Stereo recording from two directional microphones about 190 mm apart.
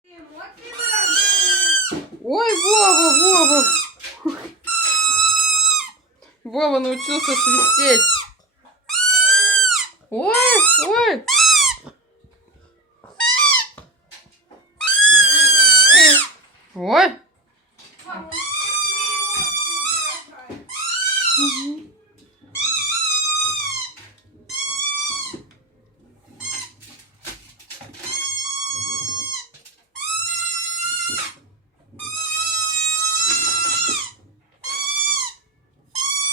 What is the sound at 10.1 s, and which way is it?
Owl, 5° left (ahead or behind).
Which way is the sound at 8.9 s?
Centre (ahead or behind).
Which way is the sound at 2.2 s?
Centre (ahead or behind).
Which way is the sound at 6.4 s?
Centre (ahead or behind).